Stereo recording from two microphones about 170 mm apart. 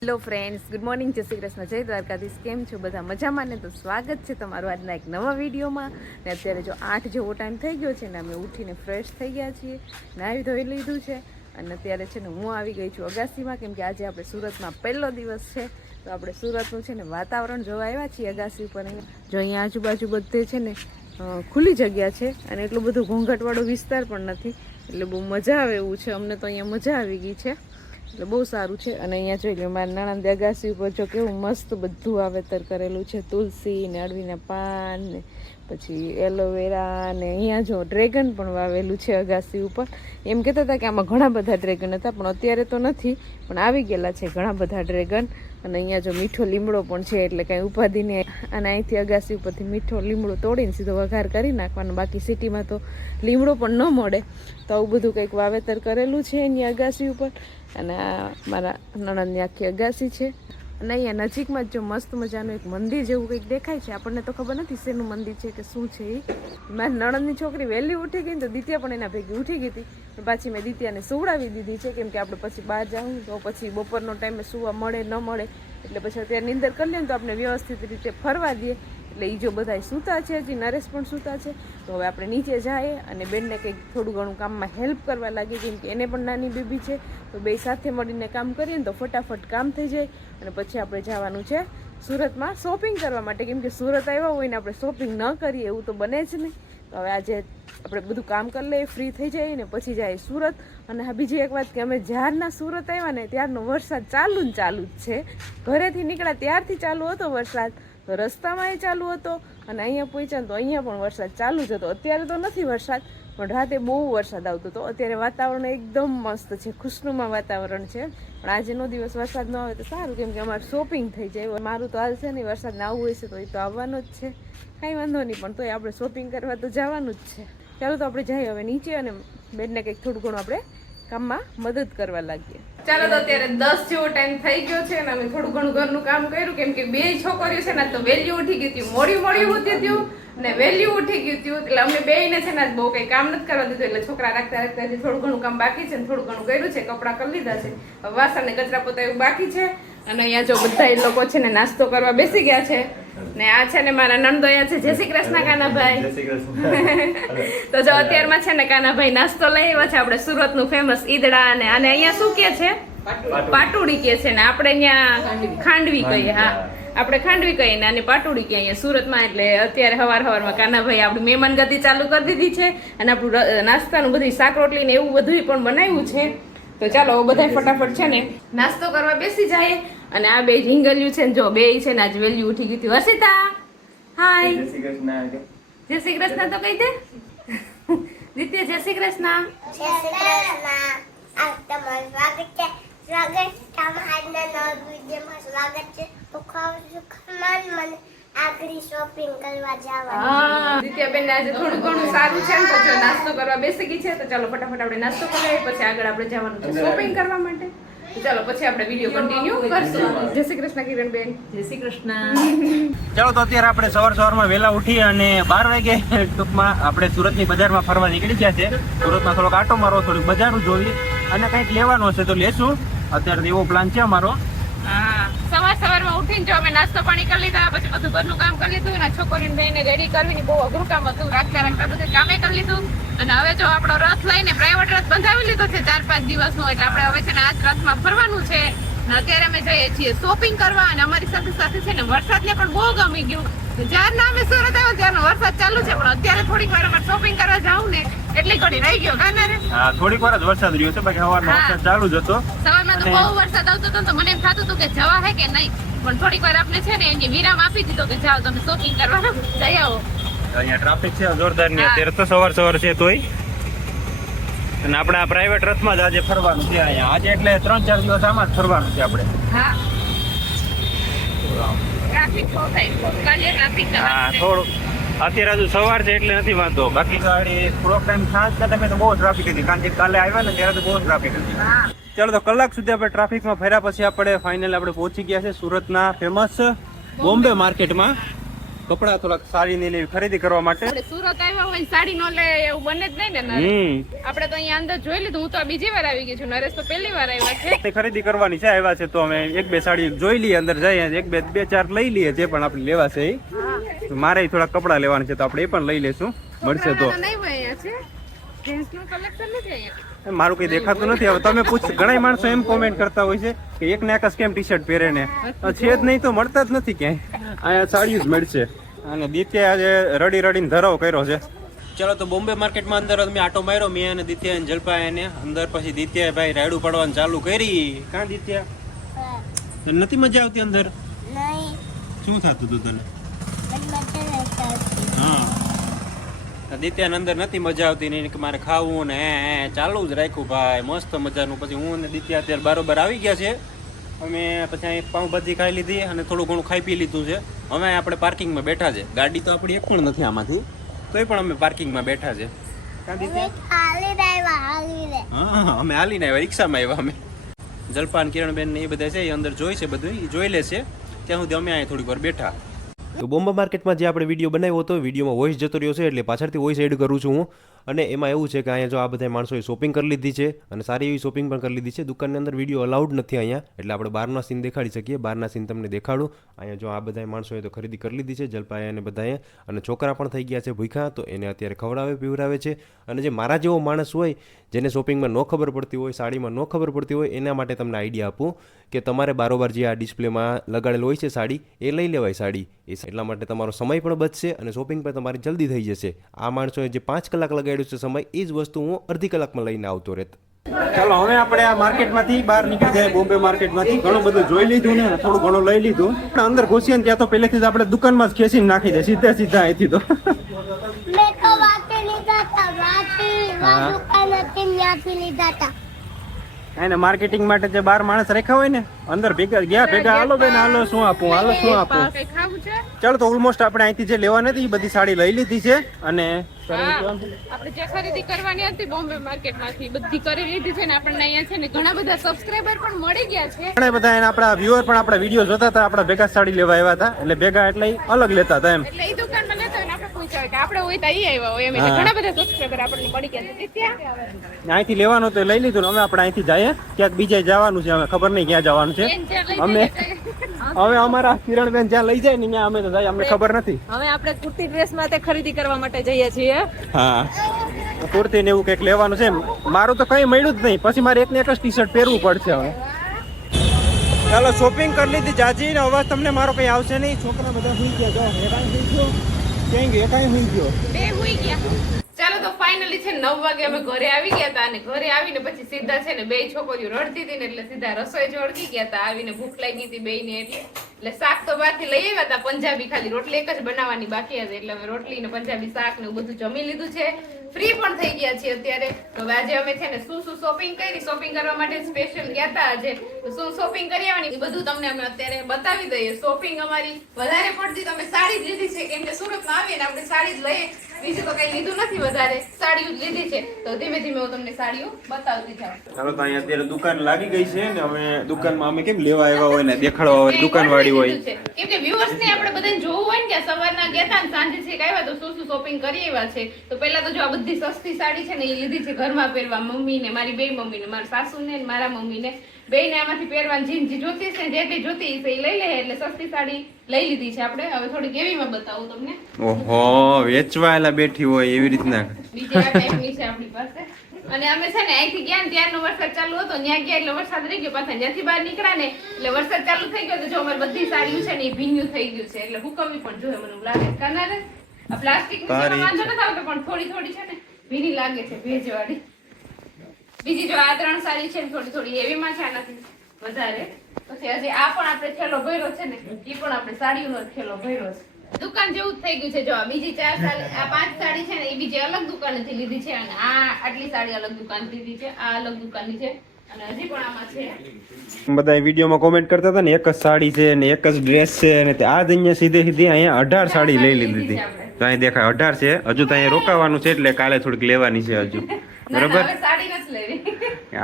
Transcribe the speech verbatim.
Hello friends, good morning, જય શ્રી કૃષ્ણ, જય દ્વારકાધીશ. કેમ છો બધા? મજામાં ને? તો સ્વાગત છે તમારું આજના એક નવા વિડીયોમાં. ને અત્યારે જો આઠ જેવો ટાઈમ થઈ ગયો છે ને અમે ઉઠીને ફ્રેશ થઈ ગયા છીએ, નાહી ધોઈ લીધું છે અને અત્યારે છે ને હું આવી ગઈ છું અગાસીમાં, કેમ કે આજે આપણે સુરતમાં પહેલો દિવસ છે. તો આપણે સુરતનું છે ને વાતાવરણ જોવા આવ્યા છીએ અગાસી ઉપર. જો અહીંયા આજુબાજુ બધે છે ને ખુલ્લી જગ્યા છે અને એટલું બધું ઘોંઘાટવાળો વિસ્તાર પણ નથી, એટલે બહુ મજા આવે એવું છે. અમને તો અહીંયા મજા આવી ગઈ છે, એટલે બહુ સારું છે. અને અહીંયા જોઈ લો મારા નણંદ અગાસી ઉપર જો કેવું મસ્ત બધું વાવેતર કરેલું છે, તુલસી ને અળવીના પાન ને પછી એલોવેરા ને અહીંયા જો ડ્રેગન પણ વાવેલું છે અગાસી ઉપર. એમ કહેતા હતા કે આમાં ઘણા બધા ડ્રેગન હતા, પણ અત્યારે તો નથી, પણ આવી ગયેલા છે ઘણા બધા ડ્રેગન. અને અહીંયા જો મીઠો લીમડો પણ છે, એટલે કાંઈ ઉપાધિને. અને અહીંથી અગાસી ઉપરથી મીઠો લીમડો તોડીને સીધો વઘાર કરી નાખવાનો. બાકી સિટીમાં તો લીમડો પણ ન મળે, તો આવું બધું કંઈક વાવેતર કરેલું છે એની અગાસી ઉપર. અને આ મારા નણંદની આખી અગાસી છે. અને અહીંયા નજીકમાં જ જો મસ્ત મજાનું એક મંદિર જેવું કંઈક દેખાય છે. આપણને તો ખબર નથી શેનું મંદિર છે કે શું છે એ. મારી નણંદની છોકરી વહેલી ઉઠી ગઈ ને તો દિત્યા પણ એના ભેગી ઉઠી ગઈ હતી, પણ પાછી મેં દિત્યાને સુવડાવી દીધી છે, કેમ કે આપણે પછી બહાર જાઉં તો પછી બપોરનો ટાઈમે સુવા મળે ન મળે, એટલે પછી અત્યારે નીંદર કરી લે ને તો આપણે વ્યવસ્થિત રીતે ફરવા દઈએ. એટલે એ જો બધા સૂતા છે, હજી નરેશ પણ સૂતા છે. તો હવે આપણે નીચે જઈએ અને બેનને કંઈક થોડું ઘણું કામમાં હેલ્પ કરવા લાગીએ, કેમ કે એને પણ નાની બેબી છે. તો બે સાથે મળીને કામ કરીએ ને તો ફટાફટ કામ થઈ જાય. અને પછી આપણે જવાનું છે સુરતમાં શોપિંગ કરવા માટે, કેમ કે સુરત આવ્યા હોય ને આપણે શોપિંગ ન કરીએ એવું તો બને જ નહીં. તો હવે આજે આપણે બધું કામ કરી લઈએ, ફ્રી થઈ જઈએ ને પછી જાય સુરત. અને હા બીજી એક વાત કે અમે જ્યારના સુરત આવ્યા ને ત્યારનો વરસાદ ચાલુ ને ચાલુ જ છે. ઘરેથી નીકળ્યા ત્યારથી ચાલુ હતો વરસાદ, તો રસ્તામાં એ ચાલુ હતો અને અહીંયા પહોંચ્યા તો અહીંયા પણ વરસાદ ચાલુ જ હતો. અત્યારે તો નથી વરસાદ, પણ રાતે બહુ વરસાદ આવતો હતો. અત્યારે વાતાવરણ એકદમ મસ્ત છે, ખુશનુમા વાતાવરણ છે. પણ આજનો દિવસ વરસાદ ન આવે તો સારું, કેમ કે અમારે શોપિંગ થઈ જાય. મારું તો હાલ છે ને વરસાદ ના આવવું હોય છે તો એ તો આવવાનો જ છે, કાંઈ વાંધો નહીં, પણ તોય આપણે શોપિંગ કરવા તો જવાનું જ છે. ચાલો તો આપણે જઈએ હવે નીચે અને બેનને કંઈક થોડું ઘણું આપણે કામમાં મદદ કરવા લાગીએ. ચાલો તો અત્યારે દસ જેવો ટાઈમ થઈ ગયો છે અને અમે થોડું ઘણું ઘરનું કામ કર્યું, કેમ કે બે છોકરીઓ છે ને તો વહેલી ઉઠી ગઈ હતી, મોડી મોડી ઉઠી હતું ને વહેલી ઉઠી ગયું હતું. એટલે અમને બેયને છે ને બહુ કંઈ કામ નથી કરવા દીધું, એટલે છોકરા રાખતા રાખતા થોડું ઘણું કામ બાકી છે ને થોડું ઘણું કર્યું છે. કપડાં કરી લીધા છે, વાસણ ને કચરા પોતા એવું બાકી છે. અને અહીંયા જો બધા એ લોકો છે ને નાસ્તો કરવા બેસી ગયા છે. ને આ છે ને મારા નણંદોયા છે. જય શ્રી કૃષ્ણ કાનાભાઈ. તો જો અત્યારમાં છે ને કાનાભાઈ નાસ્તો લઈ આવ્યા છે આપણે સુરત નું ફેમસ ઈદડા અને અને અહીંયા શું કે છે પાટુડી કે છે ને આપણે અહીંયા ખાંડવી કહીએ. હા આપણે ખાંડવી કહીએ ને અને પાટુડી કે અહીંયા સુરતમાં. એટલે અત્યારે હવાર હવારમાં કાનાભાઈ આપણી મહેમાન ગતિ ચાલુ કરી દીધી છે અને આપણું નાસ્તાનું બધી શાક રોટલી ને એવું બધું પણ બનાવ્યું છે. તો ચાલો બધા ફટાફટ છે ને નાસ્તો કરવા બેસી જાય. અને આ બે ઝીંગલ્યું છે ને જો બે છે ને આજ વેલ્યુ ઉઠી ગઈ હતી. હર્ષિતા હાય જય શ્રી કૃષ્ણ. જય શ્રી કૃષ્ણ તો કહી દે દિત્ય. જય શ્રી કૃષ્ણ. જય શ્રી કૃષ્ણ. આ તમારું સ્વાગત છે. સ્વાગત તમારા નવા વિડિયોમાં સ્વાગત છે. તો ખાવ ખમાન મને આગળી શોપિંગ કરવા જવાનું. હા દિત્ય બેન આજે થોડું ઘણું સારું છે ને તો જો નાસ્તો કરવા બેસી ગઈ છે. તો ચાલો ફટાફટ આપણે નાસ્તો કરીએ પછી આગળ આપણે જવાનું છે શોપિંગ કરવા માટે. ચાલો પછી આપણે વિડિયો કન્ટિન્યુ કરશું. જય શ્રી કૃષ્ણ કિરણ બેન. જય શ્રી કૃષ્ણ. ચાલો તો અત્યારે આપણે સવાર સવારમાં વહેલા ઉઠી અને બાર વાગે ટૂંકમાં આપણે સુરતની બજારમાં ફરવા નીકળી ગયા છે. સુરતમાં થોડોક આટો મારો, થોડીક બજારો જોવી અને કંઈક લેવાનું હશે તો લેશું. અત્યારે એવો પ્લાન છે અમારો. હા સવાર સવારમાં ઉઠીને જો અમે નાસ્તો પાણી કરી લીધા પછી બધું ઘરનું કામ કરી લીધું અને છોકરીને બેને રેડી કરવી બહુ અઘરું કામ હતું. રાખતા રાખતા બધું કામે કરી લીધું અને હવે જો આપણો રથ લઈને પ્રાઇવેટ રથ બંધાવી લીધો છે ચાર પાંચ દિવસનો. એટલે આપણે હવે છે ને આજ રથમાં ફરવાનું છે. અને અત્યારે અમે જઈએ છીએ શોપિંગ કરવા અને અમારી સાથે સાથે છે ને વરસાદને પણ બહુ ગમી ગયું. જ્યારના અમે સુરત આવ્યો ત્યારનો વરસાદ ચાલુ છે પણ અત્યારે થોડીક વાર અમારે શોપિંગ કરવા જાવ ને એટલી ઘડી રહી ગયો કાના રે. હા થોડીક વાર જ વરસાદ રહ્યો છે બાકી સવારમાં વરસાદ ચાલુ જ હતો. સવારમાં તો બહુ વરસાદ આવતો હતો તો મને એમ થતું હતું કે જવા હે કે નહીં પણ થોડીક વાર આપણે છે ને એની વિરામ આપી દીધો કે જાઓ તમે શોપિંગ કરવા જઈ આવો. અહીંયા ટ્રાફિક છે જોરદાર ની અત્યારે તો સવાર સવાર છે તોય. અને આપણે આ પ્રાઇવેટ રથમાં જ આજે ફરવાનું છે અહીંયા આજે એટલે ત્રણ ચાર દિવસ આમાં જ ફરવાનું છે આપણે. હા ટ્રાફિક બહુ થાય કાલે ટ્રાફિક હા થોડું અત્યારે હજુ સવાર છે એટલે નથી વાંધો બાકી ગાડી થોડોક ટાઈમ સાંજના ટાઈમે તો બહુ ટ્રાફિક હતી કારણ કે કાલે આવ્યા ને ત્યારે તો બહુ ટ્રાફિક હતી. ચાલો તો કલાક સુધી આપણે ટ્રાફિકમાં ફર્યા પછી આપણે ફાઇનલ આપણે પહોંચી ગયા છે સુરતના ફેમસ બોમ્બે માર્કેટમાં કપડા થોડાક સાડી ની લેવી ખરીદી કરવા માટે. સુરત આવ્યા હોય સાડી નો લે એવું બને જ નહીં ને. આપણે તો અહીંયા અંદર જોઈ લીધું. હું તો બીજી વાર આવી ગઈ છું, નરેશ તો પહેલી વાર આવ્યા છે. ખરીદી કરવાની છે આવ્યા છે તો અમે એક બે સાડી જોઈ લઈએ અંદર જઈએ એક બે બે ચાર લઈ લઈએ જે પણ આપણે લેવા છે એ. મારે થોડા કપડા લેવાના છે તો આપણે એ પણ લઈ લેશું મળશે તો. જેન્ટ્સનું કલેક્શન નથી અહીંયા. મારું કઈ દેખાતું નથી. હવે તમે પૂછ, ઘણા માણસો એમ કોમેન્ટ કરતા હોય છે કે એક ને એક કેમ ટી શર્ટ પહેરે ને, છે જ નહીં તો મળતા જ નથી ક્યાંય. અહીંયા સાડી જ મળશે. અને દિત્યા આજે રડી રડીને ધરાવ કર્યો છે. ચલો તો બોમ્બે માર્કેટમાં અંદર મેં આટો માર્યો, મેં અને દિત્યા અને જલપા એને અંદર. પછી દિત્યાએ ભાઈ રાયડું પાડવાનું ચાલુ કરી. કાં દિત્યા નથી મજા આવતી અંદર? શું થતું હતું તને? હા દિત્યાને અંદર નથી મજા આવતી ને કે મારે ખાવું ને હે ચાલુ જ રાખ્યું ભાઈ મસ્ત મજાનું. પછી હું અને દિત્યા અત્યારે બરોબર આવી ગયા છે. અમે પછી અહીં પાઉંભાજી ખાઈ લીધી અને થોડું ઘણું ખાઈ પી લીધું છે. હવે આપણે પાર્કિંગમાં બેઠા છે. ગાડી તો આપણી એક પણ નથી આમાંથી, તોય પણ અમે પાર્કિંગમાં બેઠા છે. હા અમે હાલીને આવ્યા, રિક્ષામાં આવ્યા અમે. જલપાન કિરણબેન ને એ બધા છે એ અંદર જોઈ છે, બધું જોઈ લે છે. ત્યાં સુધી અમે અહીંયા થોડીક વાર બેઠા. તો બોમ્બે માર્કેટમાં જે આપણે વિડીયો બનાવ્યો હતો, વિડીયોમાં વોઇસ જતો રહ્યો છે એટલે પાછળથી વોઇસ એડ કરું છું હું. અને એમાં એવું છે કે અહીંયા જો આ બધા માણસોએ શોપિંગ કરી લીધી છે અને સારી એવી શોપિંગ પણ કરી લીધી છે. દુકાનની અંદર વિડીયો અલાઉડ નથી અહીંયા, એટલે આપણે બહારના સીન દેખાડી શકીએ. બહારના સીન તમને દેખાડું. અહીંયા જો આ બધા માણસોએ તો ખરીદી કરી લીધી છે, જલપાએ અને બધાએ. અને છોકરા પણ થઈ ગયા છે ભૂખ્યા, તો એને અત્યારે ખવડાવે પીવડાવે છે. અને જે મારા જેવો માણસ હોય, જેને શોપિંગમાં ન ખબર પડતી હોય, સાડીમાં ન ખબર પડતી હોય, એના માટે તમને આઈડિયા આપું કે તમારે બારોબાર જે આ ડિસ્પ્લેમાં લગાડેલ હોય છે સાડી, એ લઈ લેવાય સાડી. એ એટલા માટે તમારો સમય પણ બચશે અને શોપિંગ પણ તમારી જલ્દી થઈ જશે. આ માણસોએ જે પાંચ કલાક લગાડ્યું છે સમય, એ જ વસ્તુ હું અડધી કલાકમાં લઈને આવતો રહેતો. ચાલો હવે આપણે આ માર્કેટમાંથી બહાર નીકળી જાય. બોમ્બે માર્કેટમાંથી ઘણું બધું જોઈ લીધું ને થોડું ઘણું લઈ લીધું. પણ અંદર ઘૂસીએ ને ત્યાં તો પહેલેથી જ આપણે દુકાનમાં જ ખેંચીને નાખી દે સીધા સીધા અહીંથી. તો એને માર્કેટિંગ માટે જે બાર માણસ રાખ્યા હોય ને, અંદર ભેગા ગયા ભેગા હાલો બેન હાલો શું આપું હાલો શું આપું. ચાલો તો ઓલમોસ્ટ આપણે અહીંથી જે લેવા નથી એ બધી સાડી લઈ લીધી છે. અને આપણે જે ખરીદી કરવાની હતી બોમ્બે માર્કેટમાંથી બધી કરી લીધી છે ને. આપણને અહીંયા છે ને ઘણા બધા સબસ્ક્રાઇબર પણ મળી ગયા છે. ઘણા બધા એને આપણા વ્યુઅર પણ આપણા વિડીયો જોતા હતા, આપણા ભેગા સાડી લેવા આવ્યા હતા. એટલે ભેગા એટલે અલગ લેતા હતા એમ. એટલે એ દુકાનમાં લેતા હોય આપણે પૂછ્યા કે આપણે હોય તો અહીં આવ્યા હોય એમ. એટલે ઘણા બધા સબસ્ક્રાઇબર આપણને મળી ગયા છે. ત્યાં અહીંથી લેવાનું તો લઈ લીધું ને હવે આપણે અહીંથી જઈએ. ક્યાંક બીજે જવાનું છે, અમે ખબર નહીં ક્યાં જવાનું છે. અમે હવે અમારા કિરણબેન જ્યાં લઈ જાય ને ત્યાં અમે તો જાય, અમને ખબર નથી. હવે આપણે કુર્તી ડ્રેસ માટે ખરીદી કરવા માટે જઈએ છીએ. હા કુર્તી ને એવું કંઈક લેવાનું છે. મારું તો કઈ મળ્યું જ નહીં, પછી મારે એક ને એક જ ટી શર્ટ પહેરવું પડશે હવે. ચાલો શોપિંગ કરી લીધી જાજી ને અવાજ તમને મારો કઈ આવશે નહીં. છોકરા બધા સુઈ ગયા. જો એકાઈ સુઈ ગયો, ક્યાં ગયો? એકાઈ સુઈ ગયો, બે સુઈ ગયા. ચાલો તો ફાઇનલી છે નવ વાગે અમે ઘરે આવી ગયા હતા. અને ઘરે આવીને પછી સીધા છે ને બે છોકરીઓ રડતી હતી ને એટલે સીધા રસોઈ જો અડકી ગયા હતા. આવીને ભૂખ લાગી હતી બે ને એટલે એટલે શાક તો બહારથી લઈ આવ્યા હતા પંજાબી, ખાલી રોટલી એક જ બનાવવાની બાકી હતી. એટલે અમે રોટલી ને પંજાબી શાક ને બધું જમી લીધું છે. ફ્રી પણ થઈ ગયા છીએ અત્યારે. તો આજે અમે છે ને શું શું શોપિંગ કરી, શોપિંગ કરવા માટે સ્પેશિયલ ગયા હતા આજે. શું શોપિંગ કરી આવવાની એ બધું તમને અમે અત્યારે બતાવી દઈએ. શોપિંગ અમારી વધારે પડતી તો અમે સાડી જ લીધી છે, કેમ કે સુરતમાં આવીએ ને આપણે સાડી જ લઈએ, બીજું તો કઈ લીધું નથી. વધારે સાડીઓ જ લીધી છે. તો ધીમે ધીમે હું તમને સાડીઓ બતાવતી જાઉં. ચાલો તો અહીંયા અત્યારે દુકાન લાગી ગઈ છે ને હવે દુકાનમાં અમે કેમ લેવા આવ્યા હોય ને દેખાડવા હોય દુકાન વાળી હોય, કેમ કે વ્યુઅર્સ ને આપણે બધાને જોવું હોય ને કે સવારના ગયા હતા ને સાંજે છેક આવ્યા તો શું શું શોપિંગ કરી આવ્યા છે. તો પહેલા તો જો આ બધી સસ્તી સાડી છે ને એ લીધી છે ઘરમાં પહેરવા. મમ્મી ને મારી બે મમ્મી ને મારા સાસુ ને મારા મમ્મી ને બે ને આમાંથી પહેરવાની જીન જોતી છે જે તે જોતી છે એ લઈ લે. એટલે સસ્તી સાડી લઈ લીધી છે આપણે. હવે થોડી કેવીમાં બતાવું તમને. ઓહો વેચવાયેલા બેઠી હોય એવી રીતના બીજી આ ટાઈપની છે આપણી પાસે. અને અમે છે ને અહીંથી ગયા ને ત્યારનો વરસાદ ચાલુ હતો, ત્યાં ગયા એટલે વરસાદ રહી ગયો. પાછા ત્યાંથી બહાર નીકળ્યા ને એટલે વરસાદ ચાલુ થઈ ગયો. તો જો અમારી બધી સાડીઓ છે ને એ ભીન્યું થઈ ગયું છે. એટલે હુકવવી પણ જોઈએ મને લાગે. કાના રે આ પ્લાસ્ટિક ની વાંધો નથી આવતો પણ થોડી થોડી છે ને ભીની લાગે છે ભેજવાળી. બીજી જો આ ત્રણ સાડી છે ને થોડી થોડી એવીમાં છે, નથી વધારે. પછી હજી આ પણ આપણે થેલો ભર્યો છે ને એ પણ આપણે સાડીઓનો થેલો ભર્યો છે. દુકાન જેવું જ થઈ ગયું છે. જો આ બીજી ચાર સાડી આ પાંચ સાડી છે ને એ બીજી અલગ દુકાનેથી લીધી છે. અને આ આટલી સાડી અલગ દુકાન લીધી છે, આ અલગ દુકાનની છે. અને હજી પણ આમાં છે. બધા વિડીયોમાં કોમેન્ટ કરતા હતા ને એક જ સાડી છે ને એક જ ડ્રેસ છે ને આ જ અહીંયા સીધે સીધી અહીંયા અઢાર સાડી લઈ લીધી હતી. તો અહીં દેખાય અઢાર છે. હજુ તો અહીંયા રોકાવાનું છે એટલે કાલે થોડીક લેવાની છે હજુ. બરોબર સાડી નથી લેવી.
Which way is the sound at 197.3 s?
10° left (ahead or behind).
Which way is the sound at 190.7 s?
5° left (ahead or behind).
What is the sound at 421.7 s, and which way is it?
A woman's voice, 30° left (ahead or behind).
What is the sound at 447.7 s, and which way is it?
Speech, 10° left (ahead or behind).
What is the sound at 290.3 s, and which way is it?
Speech, 10° right (ahead or behind).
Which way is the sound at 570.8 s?
50° left (ahead or behind).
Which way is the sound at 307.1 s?
50° left (ahead or behind).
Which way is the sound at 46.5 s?
15° left (ahead or behind).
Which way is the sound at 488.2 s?
Centre (ahead or behind).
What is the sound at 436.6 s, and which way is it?
A woman's voice, 25° left (ahead or behind).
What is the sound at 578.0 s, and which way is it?
Speech, 20° left (ahead or behind).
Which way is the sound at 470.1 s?
20° right (ahead or behind).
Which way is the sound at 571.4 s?
40° left (ahead or behind).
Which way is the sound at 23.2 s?
10° left (ahead or behind).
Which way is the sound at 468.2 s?
Centre (ahead or behind).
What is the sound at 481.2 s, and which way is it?
A woman's voice, centre (ahead or behind).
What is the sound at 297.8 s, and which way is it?
Speech, centre (ahead or behind).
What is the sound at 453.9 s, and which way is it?
Speech, 25° right (ahead or behind).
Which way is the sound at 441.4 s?
Centre (ahead or behind).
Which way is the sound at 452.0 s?
40° right (ahead or behind).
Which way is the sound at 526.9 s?
Centre (ahead or behind).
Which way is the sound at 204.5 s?
5° left (ahead or behind).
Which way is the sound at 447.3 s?
30° left (ahead or behind).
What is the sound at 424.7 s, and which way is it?
A woman's voice, 5° left (ahead or behind).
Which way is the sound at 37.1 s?
25° left (ahead or behind).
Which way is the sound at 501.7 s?
Centre (ahead or behind).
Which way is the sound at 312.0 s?
Centre (ahead or behind).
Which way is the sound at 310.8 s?
5° right (ahead or behind).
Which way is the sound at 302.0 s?
Centre (ahead or behind).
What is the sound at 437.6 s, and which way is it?
A woman's voice, 25° left (ahead or behind).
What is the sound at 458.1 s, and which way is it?
A woman's voice, 5° right (ahead or behind).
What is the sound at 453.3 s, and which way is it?
A woman's voice, 5° right (ahead or behind).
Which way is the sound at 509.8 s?
Centre (ahead or behind).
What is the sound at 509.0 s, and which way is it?
Speech, 30° right (ahead or behind).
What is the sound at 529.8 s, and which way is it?
A woman's voice, centre (ahead or behind).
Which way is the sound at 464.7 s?
Centre (ahead or behind).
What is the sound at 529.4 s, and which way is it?
Speech, 15° left (ahead or behind).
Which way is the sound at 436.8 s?
5° left (ahead or behind).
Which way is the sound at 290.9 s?
25° left (ahead or behind).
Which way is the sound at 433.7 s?
Centre (ahead or behind).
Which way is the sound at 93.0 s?
20° left (ahead or behind).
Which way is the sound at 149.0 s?
10° left (ahead or behind).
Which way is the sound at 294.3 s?
Centre (ahead or behind).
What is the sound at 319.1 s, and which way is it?
A man's voice, 5° right (ahead or behind).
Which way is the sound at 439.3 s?
90° left.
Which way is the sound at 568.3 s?
25° left (ahead or behind).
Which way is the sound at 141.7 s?
10° left (ahead or behind).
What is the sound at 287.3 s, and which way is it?
Speech, 25° right (ahead or behind).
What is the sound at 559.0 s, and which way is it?
Speech, 15° left (ahead or behind).